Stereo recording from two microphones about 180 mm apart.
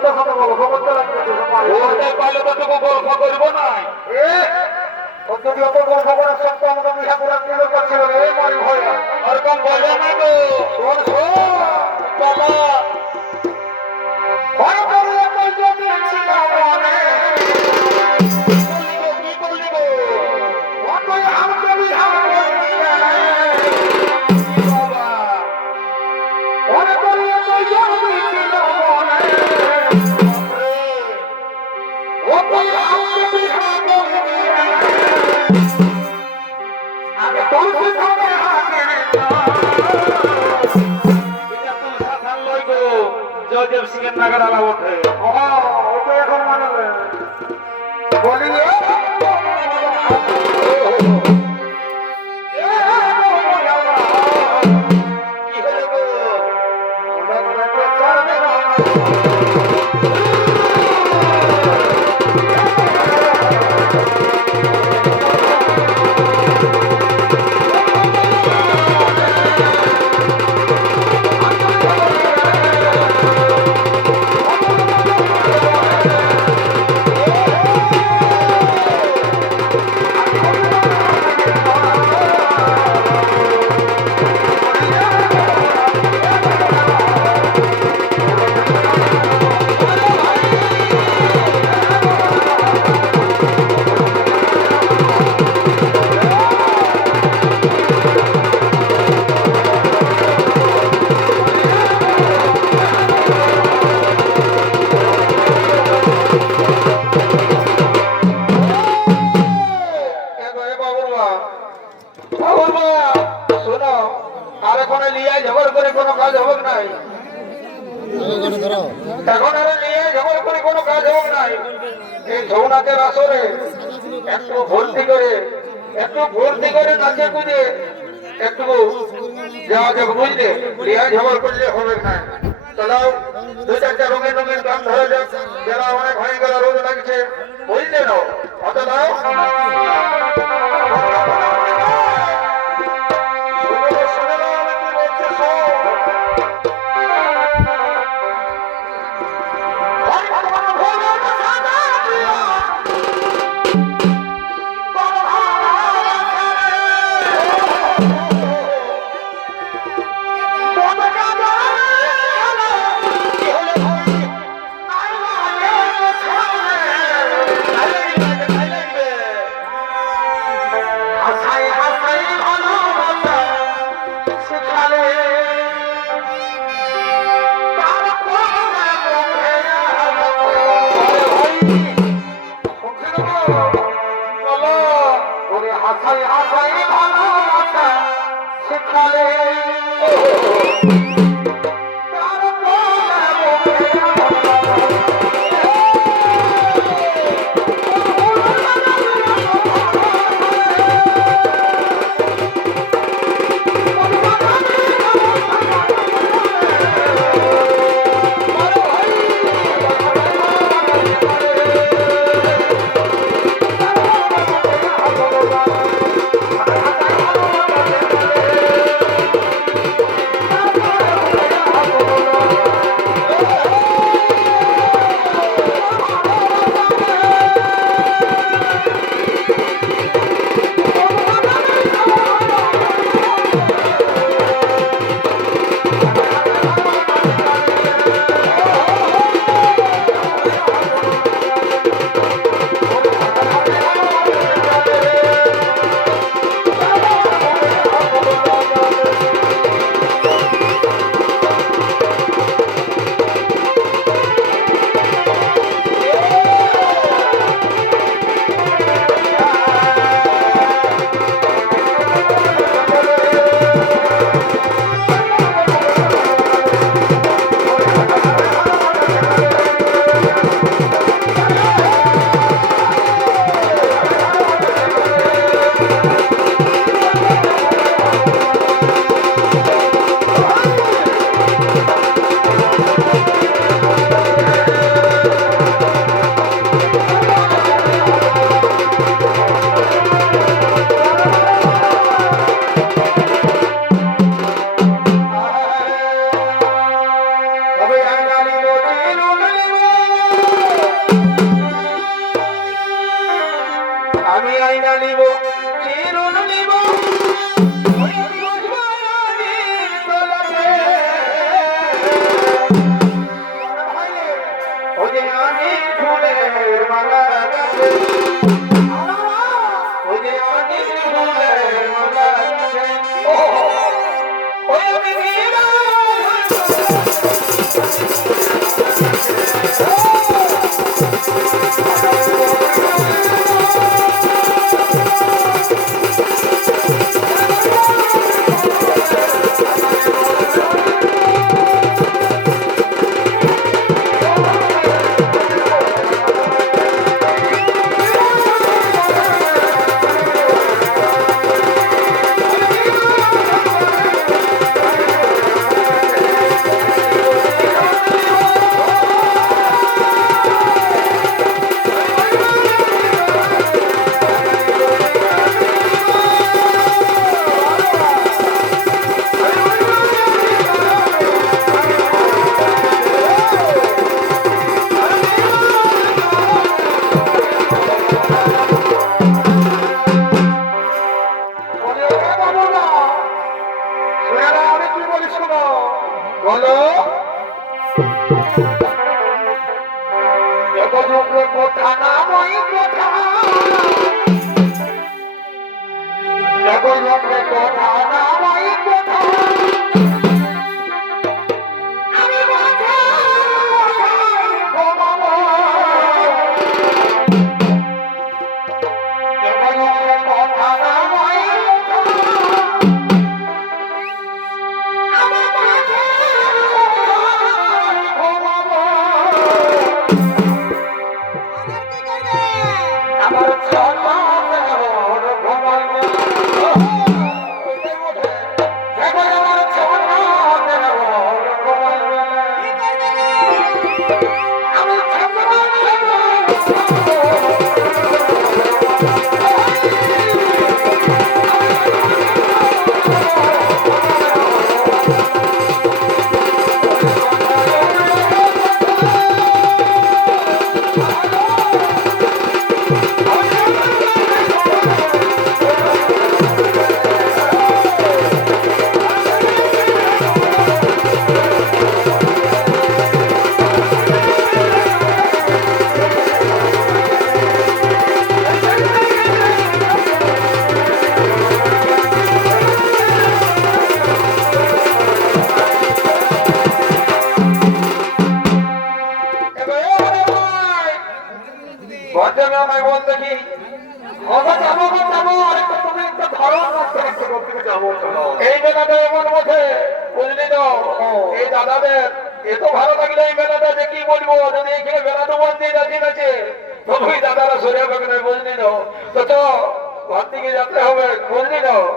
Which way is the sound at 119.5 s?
30° left (ahead or behind).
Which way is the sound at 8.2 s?
55° right (ahead or behind).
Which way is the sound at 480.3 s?
30° left (ahead or behind).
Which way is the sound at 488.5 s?
35° left (ahead or behind).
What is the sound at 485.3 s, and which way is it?
Music, 35° left (ahead or behind).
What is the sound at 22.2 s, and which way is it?
Music, 50° right (ahead or behind).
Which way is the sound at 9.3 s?
25° left (ahead or behind).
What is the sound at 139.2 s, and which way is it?
Music, 85° right.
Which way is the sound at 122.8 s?
30° left (ahead or behind).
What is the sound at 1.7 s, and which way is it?
Speech, 25° left (ahead or behind).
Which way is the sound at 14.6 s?
25° left (ahead or behind).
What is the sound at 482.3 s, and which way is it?
A man's voice, 30° left (ahead or behind).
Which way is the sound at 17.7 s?
55° right (ahead or behind).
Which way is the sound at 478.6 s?
55° right (ahead or behind).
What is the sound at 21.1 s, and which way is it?
Music, 25° left (ahead or behind).